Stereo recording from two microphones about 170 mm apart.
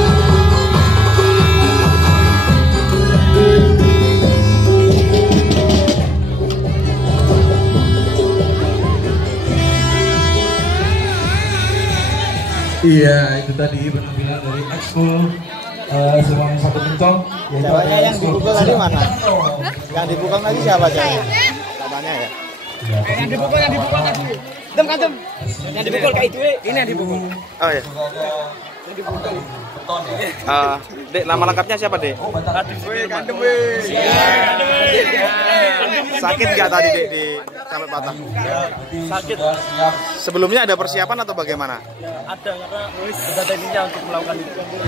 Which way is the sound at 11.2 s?
75° left (ahead or behind).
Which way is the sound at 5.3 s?
45° right (ahead or behind).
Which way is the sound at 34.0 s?
60° right (ahead or behind).